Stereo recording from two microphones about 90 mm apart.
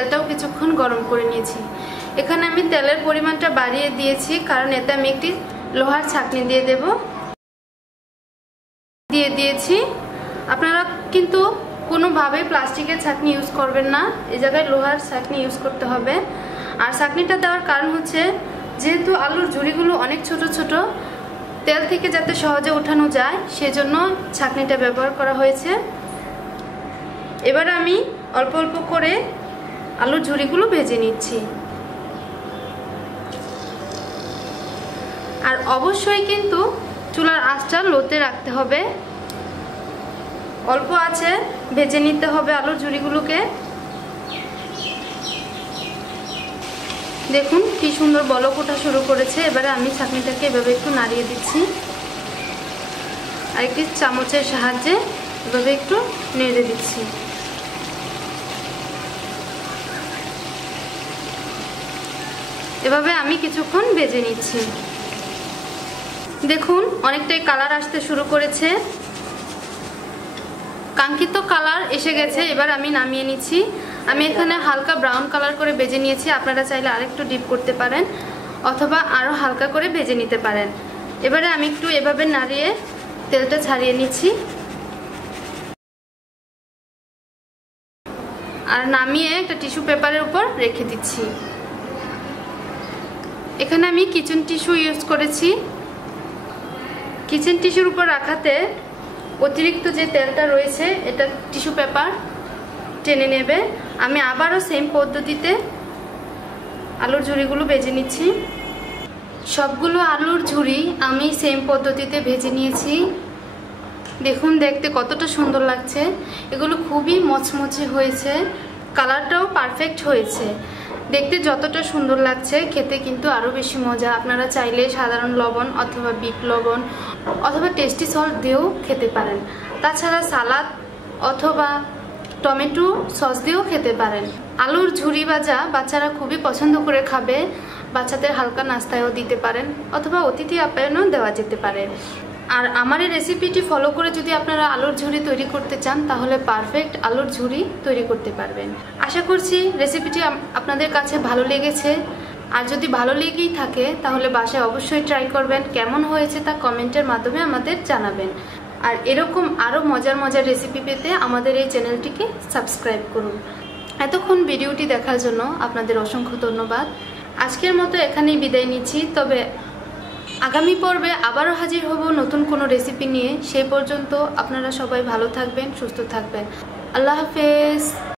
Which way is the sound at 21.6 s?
Centre (ahead or behind).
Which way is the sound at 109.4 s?
10° right (ahead or behind).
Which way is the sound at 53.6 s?
5° left (ahead or behind).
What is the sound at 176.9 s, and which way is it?
A woman's voice, centre (ahead or behind).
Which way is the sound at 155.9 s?
10° right (ahead or behind).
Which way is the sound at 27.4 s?
Centre (ahead or behind).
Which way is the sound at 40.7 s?
5° right (ahead or behind).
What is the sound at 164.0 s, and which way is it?
A woman's voice, 5° right (ahead or behind).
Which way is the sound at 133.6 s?
15° right (ahead or behind).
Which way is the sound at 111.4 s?
5° right (ahead or behind).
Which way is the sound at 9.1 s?
Centre (ahead or behind).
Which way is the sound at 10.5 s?
Centre (ahead or behind).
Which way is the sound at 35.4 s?
5° left (ahead or behind).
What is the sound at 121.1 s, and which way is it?
A woman's voice, 10° right (ahead or behind).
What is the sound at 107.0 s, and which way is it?
A woman's voice, 5° right (ahead or behind).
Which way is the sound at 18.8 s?
30° right (ahead or behind).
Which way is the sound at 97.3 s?
10° left (ahead or behind).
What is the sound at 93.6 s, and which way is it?
A woman's voice, centre (ahead or behind).